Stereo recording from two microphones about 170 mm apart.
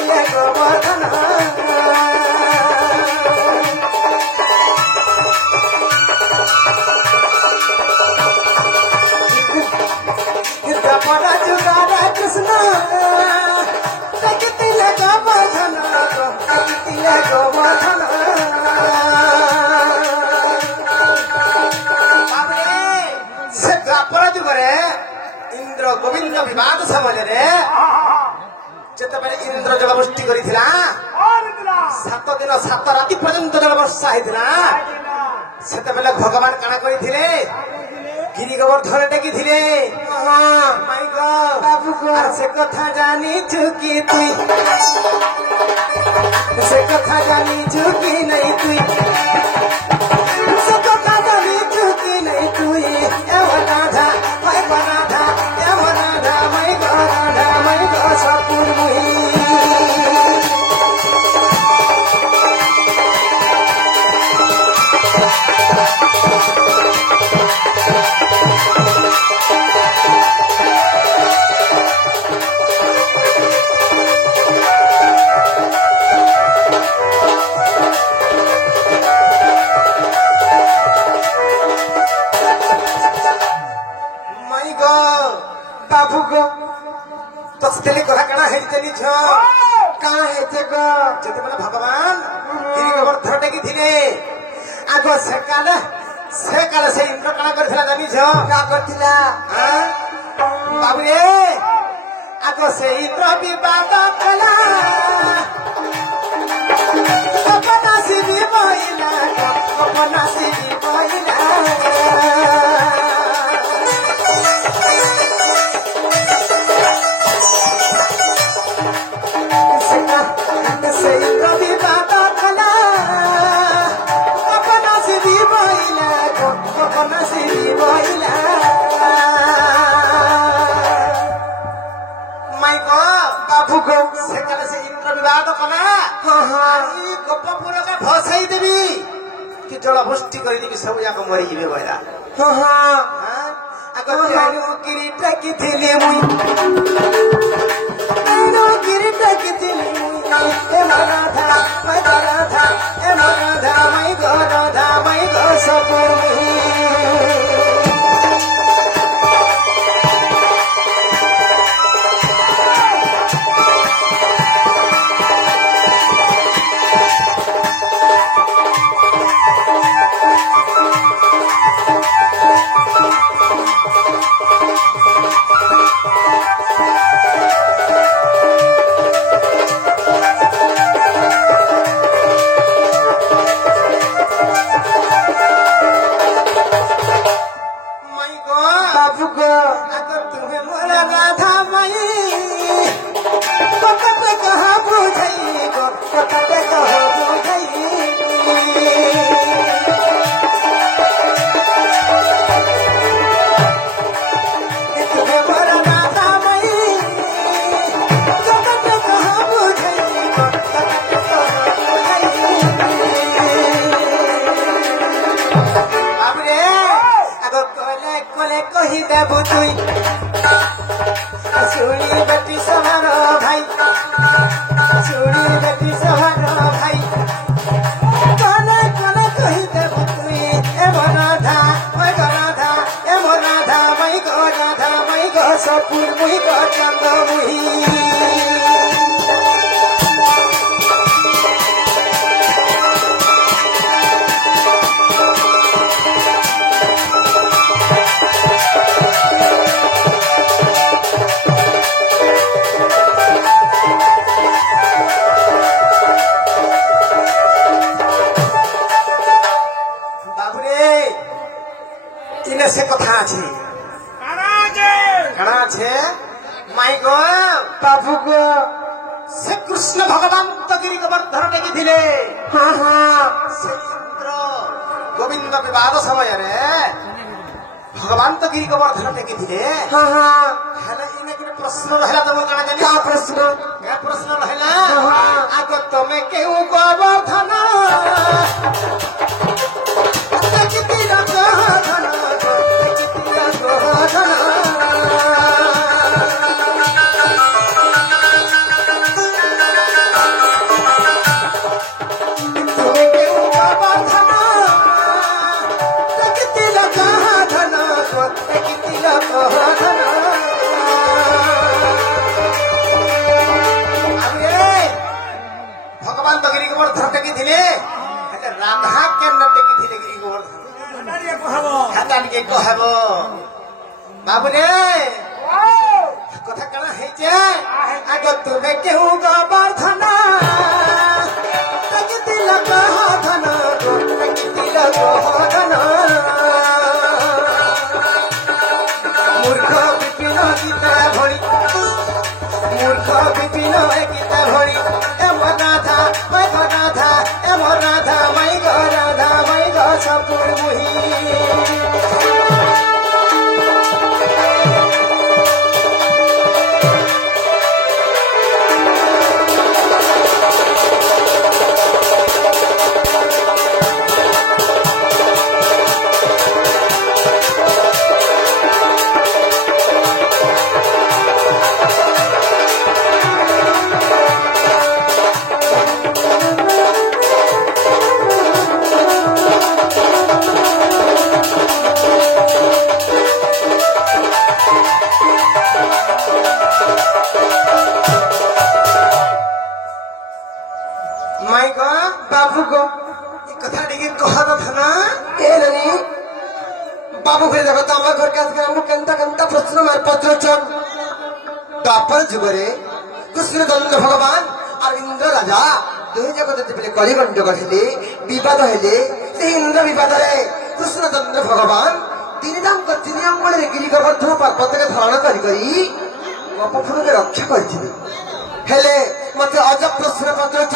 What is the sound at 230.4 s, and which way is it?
Music, 15° left (ahead or behind).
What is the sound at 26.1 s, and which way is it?
A man's voice, 60° left (ahead or behind).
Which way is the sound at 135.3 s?
15° left (ahead or behind).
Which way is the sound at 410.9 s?
15° left (ahead or behind).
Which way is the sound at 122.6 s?
15° left (ahead or behind).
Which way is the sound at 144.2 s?
15° left (ahead or behind).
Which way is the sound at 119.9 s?
15° left (ahead or behind).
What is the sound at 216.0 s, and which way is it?
Music, 15° left (ahead or behind).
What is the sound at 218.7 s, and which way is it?
Music, 15° left (ahead or behind).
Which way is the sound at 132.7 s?
15° left (ahead or behind).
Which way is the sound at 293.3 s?
15° left (ahead or behind).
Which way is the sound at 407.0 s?
15° left (ahead or behind).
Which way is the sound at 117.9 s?
15° left (ahead or behind).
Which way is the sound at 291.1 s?
20° left (ahead or behind).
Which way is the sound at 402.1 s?
15° left (ahead or behind).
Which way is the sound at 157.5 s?
15° left (ahead or behind).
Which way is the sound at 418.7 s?
20° left (ahead or behind).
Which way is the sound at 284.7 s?
20° left (ahead or behind).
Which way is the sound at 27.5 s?
15° left (ahead or behind).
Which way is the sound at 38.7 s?
15° left (ahead or behind).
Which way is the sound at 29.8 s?
15° left (ahead or behind).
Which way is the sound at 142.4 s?
15° left (ahead or behind).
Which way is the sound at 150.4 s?
15° left (ahead or behind).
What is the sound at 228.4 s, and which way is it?
Music, 15° left (ahead or behind).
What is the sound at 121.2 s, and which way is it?
Music, 60° left (ahead or behind).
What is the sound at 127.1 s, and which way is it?
Music, 60° left (ahead or behind).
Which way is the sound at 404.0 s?
15° left (ahead or behind).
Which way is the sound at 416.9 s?
20° left (ahead or behind).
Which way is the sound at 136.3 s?
15° left (ahead or behind).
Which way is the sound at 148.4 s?
15° left (ahead or behind).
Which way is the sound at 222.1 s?
15° left (ahead or behind).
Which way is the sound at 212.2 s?
15° left (ahead or behind).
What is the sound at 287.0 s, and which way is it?
Music, 20° left (ahead or behind).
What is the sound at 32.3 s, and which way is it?
A man's voice, 15° left (ahead or behind).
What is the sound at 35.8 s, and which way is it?
A man's voice, 15° left (ahead or behind).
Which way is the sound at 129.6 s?
15° left (ahead or behind).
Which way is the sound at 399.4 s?
65° left (ahead or behind).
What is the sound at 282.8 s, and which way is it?
Music, 15° left (ahead or behind).